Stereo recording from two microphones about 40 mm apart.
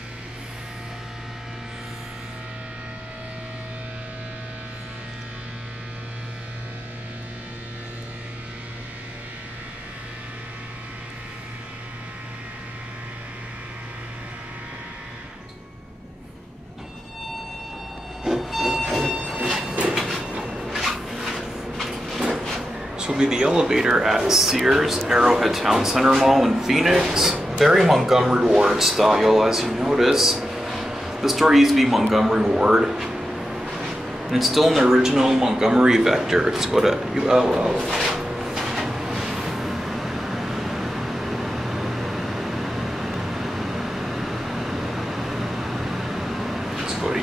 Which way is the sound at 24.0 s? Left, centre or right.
Centre.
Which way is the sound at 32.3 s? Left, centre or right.
Centre.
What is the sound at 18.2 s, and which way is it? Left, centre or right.
Train, centre.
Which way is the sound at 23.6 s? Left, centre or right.
Centre.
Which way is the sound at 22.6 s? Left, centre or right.
Centre.